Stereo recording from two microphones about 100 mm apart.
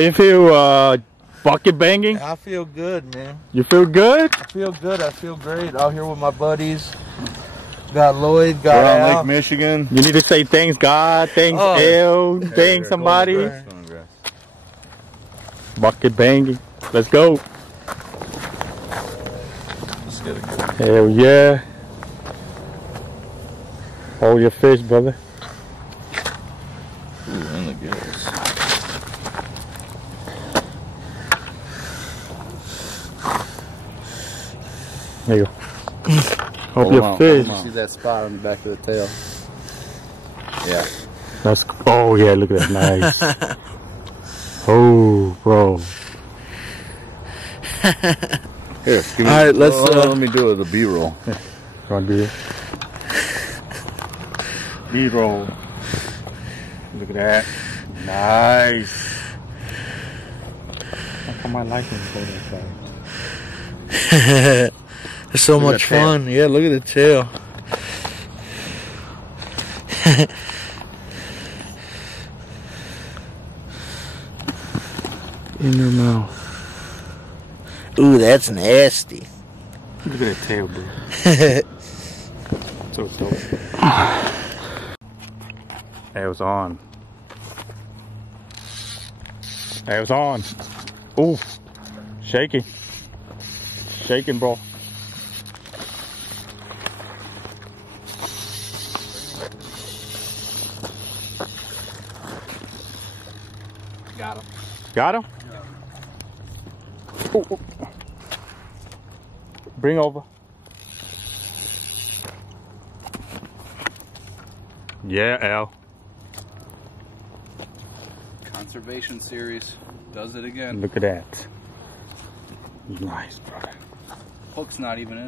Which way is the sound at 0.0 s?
20° right (ahead or behind).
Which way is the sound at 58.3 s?
40° left (ahead or behind).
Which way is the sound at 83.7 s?
15° right (ahead or behind).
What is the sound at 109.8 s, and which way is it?
Speech, 15° left (ahead or behind).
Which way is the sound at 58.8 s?
15° left (ahead or behind).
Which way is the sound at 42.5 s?
5° right (ahead or behind).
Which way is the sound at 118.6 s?
20° left (ahead or behind).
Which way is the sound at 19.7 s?
10° right (ahead or behind).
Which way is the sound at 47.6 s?
10° right (ahead or behind).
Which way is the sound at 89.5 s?
20° left (ahead or behind).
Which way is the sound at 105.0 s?
15° left (ahead or behind).